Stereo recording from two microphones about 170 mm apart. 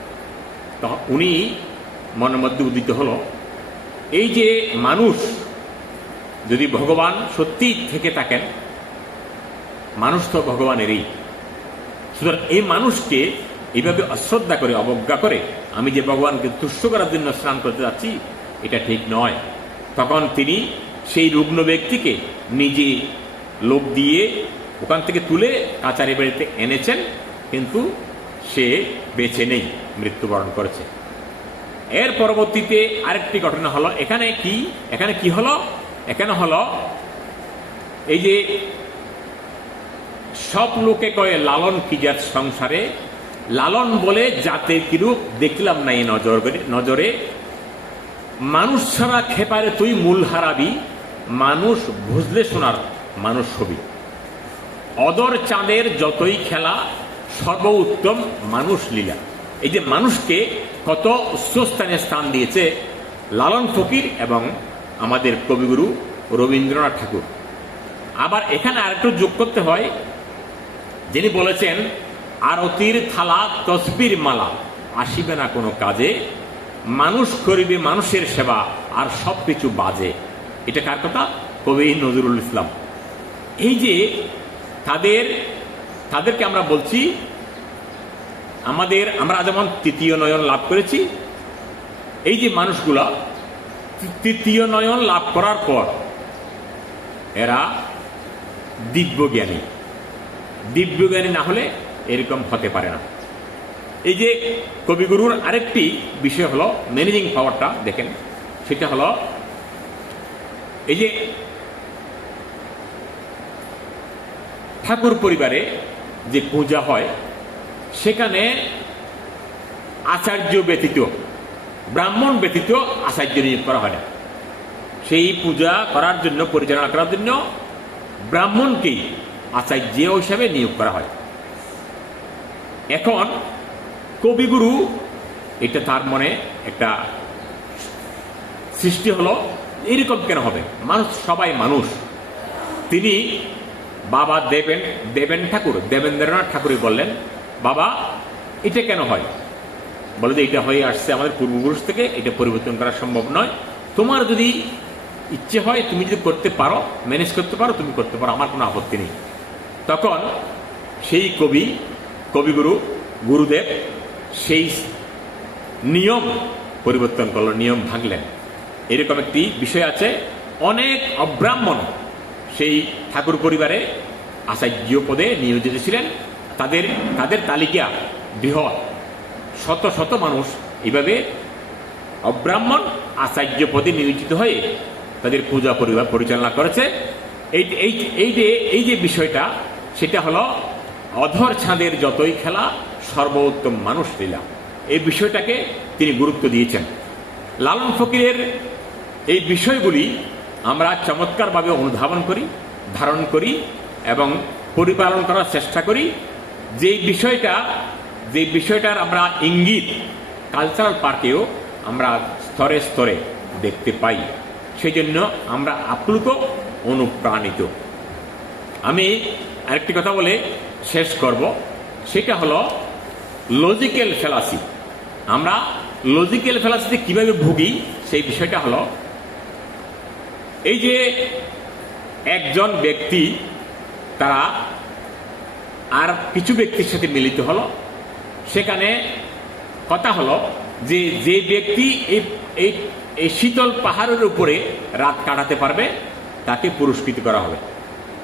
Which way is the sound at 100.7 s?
10° left (ahead or behind).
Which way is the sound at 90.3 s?
5° left (ahead or behind).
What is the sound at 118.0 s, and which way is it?
A man's voice, 5° left (ahead or behind).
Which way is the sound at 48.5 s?
10° left (ahead or behind).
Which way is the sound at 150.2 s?
10° left (ahead or behind).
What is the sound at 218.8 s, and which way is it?
A man's voice, 5° left (ahead or behind).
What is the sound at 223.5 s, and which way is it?
A man's voice, 5° left (ahead or behind).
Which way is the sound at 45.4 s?
5° left (ahead or behind).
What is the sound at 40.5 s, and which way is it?
A man's voice, 5° left (ahead or behind).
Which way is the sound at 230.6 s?
5° left (ahead or behind).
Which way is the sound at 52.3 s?
5° left (ahead or behind).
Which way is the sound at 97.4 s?
10° left (ahead or behind).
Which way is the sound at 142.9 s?
10° left (ahead or behind).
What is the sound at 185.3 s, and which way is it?
A man's voice, 5° left (ahead or behind).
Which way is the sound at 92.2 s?
10° left (ahead or behind).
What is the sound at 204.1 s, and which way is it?
A man's voice, 10° left (ahead or behind).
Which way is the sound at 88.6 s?
10° left (ahead or behind).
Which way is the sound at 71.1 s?
10° left (ahead or behind).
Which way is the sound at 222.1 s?
5° left (ahead or behind).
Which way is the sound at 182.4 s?
5° left (ahead or behind).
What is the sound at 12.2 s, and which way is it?
A man's voice, 10° left (ahead or behind).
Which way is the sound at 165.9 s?
10° left (ahead or behind).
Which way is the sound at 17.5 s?
5° left (ahead or behind).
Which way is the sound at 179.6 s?
10° left (ahead or behind).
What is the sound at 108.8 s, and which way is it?
A man's voice, 5° left (ahead or behind).